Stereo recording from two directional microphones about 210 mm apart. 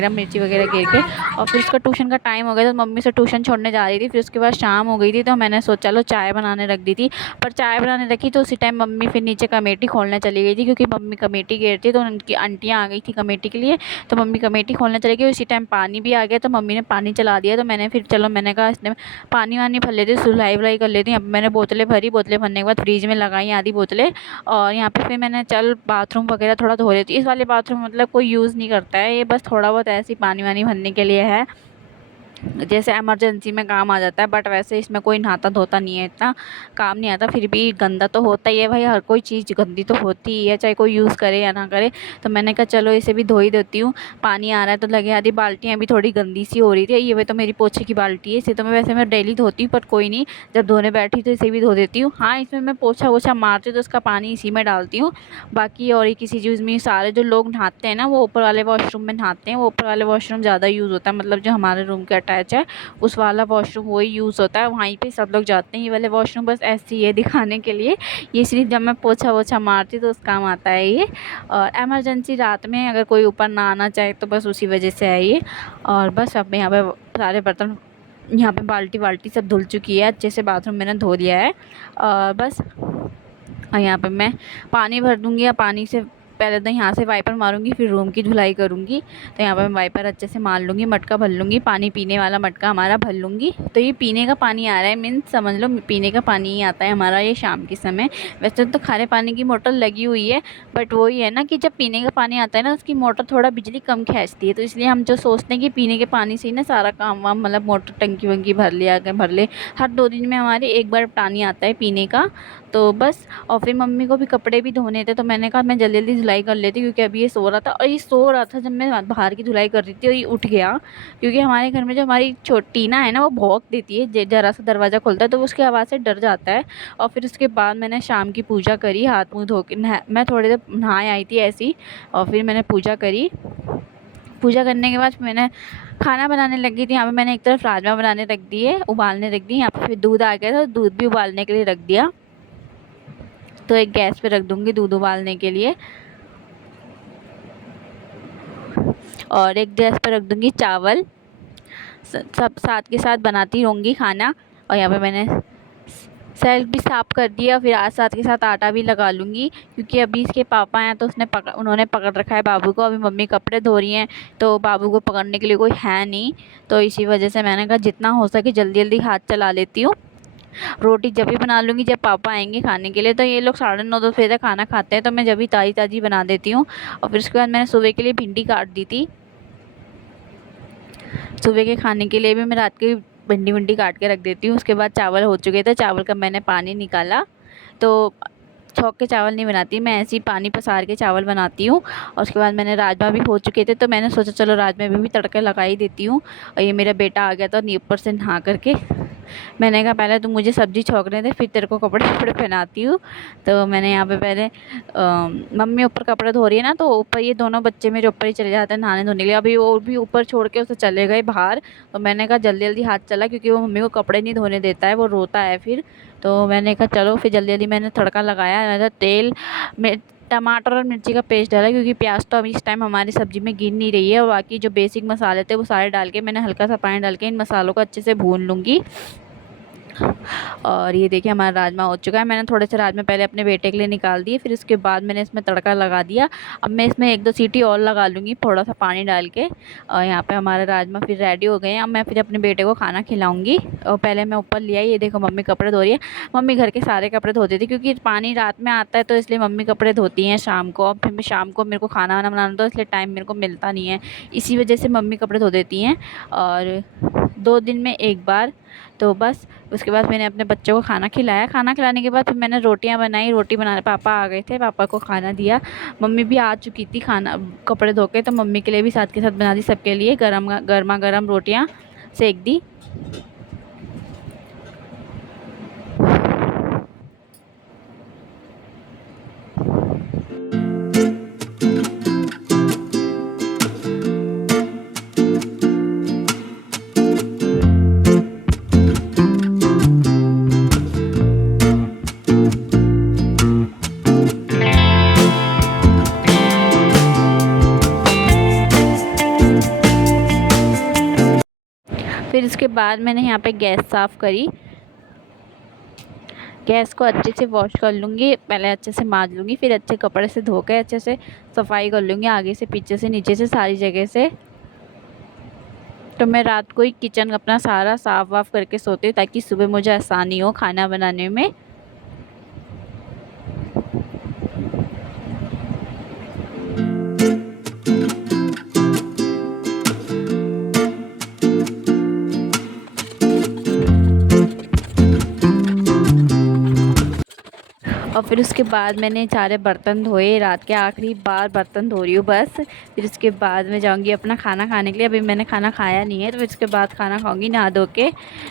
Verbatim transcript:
मिर्ची वगैरह गिर के। और फिर उसका ट्यूशन का टाइम हो गया तो मम्मी से ट्यूशन छोड़ने जा रही थी। फिर उसके बाद शाम हो गई थी तो मैंने सोचा चलो चाय बनाने रख दी थी। पर चाय बनाने रखी तो उसी टाइम मम्मी फिर नीचे कमेटी खोलने चली गई थी, क्योंकि मम्मी कमेटी घेरती थी तो उनकी आंटियाँ आ गई थी कमेटी के लिए। तो मम्मी कमेटी खोलने चली गई, उसी टाइम पानी भी आ गया तो मम्मी ने पानी चला दिया। तो मैंने फिर चलो मैंने कहा इसने पानी वानी भर लेती, सुलाई वुलाई कर लेती। अब मैंने बोतलें भरी, बोतलें भरने के बाद फ्रीज में लगाई आधी बोतलें। और यहाँ पर फिर मैंने चल बाथरूम वगैरह थोड़ा धो लेती। इस वाले बाथरूम मतलब कोई यूज़ नहीं करता है, ये बस थोड़ा बहुत ऐसे पानी वानी भरने के लिए है, जैसे इमरजेंसी में काम आ जाता है। बट वैसे इसमें कोई नहाता धोता नहीं है, इतना काम नहीं आता। फिर भी गंदा तो होता ही है भाई, हर कोई चीज़ गंदी तो होती ही है, चाहे कोई यूज़ करे या ना करे। तो मैंने कहा चलो इसे भी धो ही देती हूँ। पानी आ रहा है तो लगे आधी बाल्टियाँ भी थोड़ी गंदी सी हो रही थी। ये तो मेरी पोछे की बाल्टी है, इसे तो मैं वैसे मैं डेली धोती हूँ, पर कोई नहीं, जब धोने बैठी तो इसे भी धो देती हूँ। हाँ, इसमें मैं पोछा वोछा मारती हूँ तो उसका पानी इसी में डालती हूँ। बाकी और किसी चीज़ में सारे जो लोग नहाते हैं ना वो ऊपर वाले वॉशरूम में नहाते हैं। वो ऊपर वाले वॉशरूम ज़्यादा यूज़ होता है, मतलब जो हमारे रूम के अटैच है उस वाला वॉशरूम वही यूज़ होता है, वहीं पे सब लोग जाते हैं। ये वाले वॉशरूम बस ऐसे ही है दिखाने के लिए, ये सिर्फ जब मैं पोछा वोछा मारती तो उस काम आता है ये। और एमरजेंसी रात में अगर कोई ऊपर ना आना चाहे तो बस उसी वजह से है ये। और बस अब यहाँ पे सारे बर्तन, यहाँ पे बाल्टी बाल्टी सब धुल चुकी है, अच्छे से बाथरूम मैंने धो लिया है। और बस यहाँ पर मैं पानी भर दूँगी, या पानी से पहले तो यहाँ से वाइपर मारूंगी, फिर रूम की धुलाई करूँगी। तो यहाँ पर मैं वाइपर अच्छे से मार लूँगी, मटका भर लूँगी, पानी पीने वाला मटका हमारा भर लूँगी। तो ये पीने का पानी आ रहा है, मीन्स समझ लो पीने का पानी ही आता है हमारा ये शाम के समय। वैसे तो खारे पानी की मोटर लगी हुई है, बट वही है ना कि जब पीने का पानी आता है ना उसकी मोटर थोड़ा बिजली कम खींचती है। तो इसलिए हम जो सोचते हैं कि पीने के पानी से ही ना सारा काम वाम, मतलब मोटर टंकी वंकी भर लिया भर ले। हर दो दिन में हमारे एक बार पानी आता है पीने का। तो बस, और फिर मम्मी को भी कपड़े भी धोने थे तो मैंने कहा मैं जल्दी जल्दी धुलाई कर लेती, क्योंकि अभी ये सो रहा था। और ये सो रहा था जब मैं बाहर की धुलाई कर रही थी और ये उठ गया, क्योंकि हमारे घर में जो हमारी छोटी टीना है ना वो भौंक देती है, ज़रा सा दरवाज़ा खुलता है तो उसकी आवाज़ से डर जाता है। और फिर उसके बाद मैंने शाम की पूजा करी, हाथ मुँह धो के मैं थोड़ी देर नहाए आई थी ऐसी। और फिर मैंने पूजा करी, पूजा करने के बाद मैंने खाना बनाने लगी थी। यहाँ पे मैंने एक तरफ राजमा बनाने रख दिए, उबालने रख दिए। यहाँ पे फिर दूध आ गया था, दूध भी उबालने के लिए रख दिया। तो एक गैस पे रख दूँगी दूध उबालने के लिए, और एक गैस पे रख दूँगी चावल। सब साथ के साथ बनाती रहूँगी खाना। और यहाँ पे मैंने सेल्फ भी साफ़ कर दिया, फिर आज साथ के साथ आटा भी लगा लूँगी, क्योंकि अभी इसके पापा हैं तो उसने पकड़ उन्होंने पकड़ रखा है बाबू को। अभी मम्मी कपड़े धो रही हैं तो बाबू को पकड़ने के लिए कोई है नहीं, तो इसी वजह से मैंने कहा जितना हो सके जल्दी जल्दी हाथ चला लेती हूँ। रोटी जब भी बना लूँगी जब पापा आएंगे खाने के लिए। तो ये लोग साढ़े नौ दस बजे तक खाना खाते हैं, तो मैं जब भी ताज़ी ताज़ी बना देती हूँ। और फिर उसके बाद मैंने सुबह के लिए भिंडी काट दी थी, सुबह के खाने के लिए भी मैं रात की भिंडी भिंडी काट के रख देती हूँ। उसके बाद चावल हो चुके थे, चावल का मैंने पानी निकाला। तो छौंक के चावल नहीं बनाती, मैं ऐसे ही पानी पसार के चावल बनाती हूँ। और उसके बाद मैंने राजमा भी हो चुके थे तो मैंने सोचा चलो राजमा में भी तड़का लगा ही देती हूँ। और ये मेरा बेटा आ गया था ऊपर से नहा करके। मैंने कहा पहले तुम मुझे सब्ज़ी छौंकने दे फिर तेरे को कपड़े कपड़े पहनाती हूँ। तो मैंने यहाँ पे पहले मम्मी ऊपर कपड़े धो रही है ना, तो ऊपर ये दोनों बच्चे मेरे ऊपर ही चले जाते हैं नहाने धोने के लिए। अभी वो भी ऊपर छोड़ के उसे चले गए बाहर। तो मैंने कहा जल्दी जल्दी हाथ चला, क्योंकि वो मम्मी को कपड़े नहीं धोने देता है, वो रोता है फिर। तो मैंने कहा चलो फिर जल्दी जल्दी मैंने तड़का लगाया। तेल में टमाटर और मिर्ची का पेस्ट डाला, क्योंकि प्याज तो अभी इस टाइम हमारी सब्ज़ी में गिर नहीं रही है। और बाकी जो बेसिक मसाले थे वो सारे डाल के मैंने हल्का सा पानी डाल के इन मसालों को अच्छे से भून लूँगी। और ये देखिए हमारा राजमा हो चुका है। मैंने थोड़े से राजमा पहले अपने बेटे के लिए निकाल दिए, फिर उसके बाद मैंने इसमें तड़का लगा दिया। अब मैं इसमें एक दो सीटी और लगा लूँगी थोड़ा सा पानी डाल के। और यहाँ पे हमारे राजमा फिर रेडी हो गए हैं। अब मैं फिर अपने बेटे को खाना खिलाऊँगी। और पहले मैं ऊपर लिया, ये देखो मम्मी कपड़े धो रही है। मम्मी घर के सारे कपड़े धोती थी, क्योंकि पानी रात में आता है तो इसलिए मम्मी कपड़े धोती हैं शाम को। अब फिर शाम को मेरे को खाना वाना बनाना तो इसलिए टाइम मेरे को मिलता नहीं है, इसी वजह से मम्मी कपड़े धो देती हैं, और दो दिन में एक बार। तो बस उसके बाद मैंने अपने बच्चों को खाना खिलाया। खाना खिलाने के बाद फिर मैंने रोटियां बनाई। रोटी बनाने पापा आ गए थे, पापा को खाना दिया। मम्मी भी आ चुकी थी खाना कपड़े धो के, तो मम्मी के लिए भी साथ के साथ बना दी, सबके लिए गरम गर्मा गर्म रोटियां सेक दी। फिर इसके बाद मैंने यहाँ पे गैस साफ़ करी। गैस को अच्छे से वॉश कर लूँगी, पहले अच्छे से मांज लूँगी, फिर अच्छे कपड़े से धो के अच्छे से सफाई कर लूँगी, आगे से पीछे से नीचे से सारी जगह से। तो मैं रात को ही किचन अपना सारा साफ़ वाफ करके सोती हूँ, ताकि सुबह मुझे आसानी हो खाना बनाने में। और फिर उसके बाद मैंने सारे बर्तन धोए, रात के आखिरी बार बर्तन धो रही हूँ बस। फिर उसके बाद मैं जाऊँगी अपना खाना खाने के लिए। अभी मैंने खाना खाया नहीं है, तो फिर उसके बाद खाना खाऊँगी नहा धो के।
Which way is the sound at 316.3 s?
55° right (ahead or behind).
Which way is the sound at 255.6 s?
55° right (ahead or behind).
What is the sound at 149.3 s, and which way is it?
Speech, 55° right (ahead or behind).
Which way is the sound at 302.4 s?
50° right (ahead or behind).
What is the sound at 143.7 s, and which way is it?
Speech, 50° right (ahead or behind).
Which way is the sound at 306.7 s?
55° right (ahead or behind).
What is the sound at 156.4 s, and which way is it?
Speech, 55° right (ahead or behind).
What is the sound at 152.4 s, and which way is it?
Speech, 55° right (ahead or behind).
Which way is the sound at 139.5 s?
55° right (ahead or behind).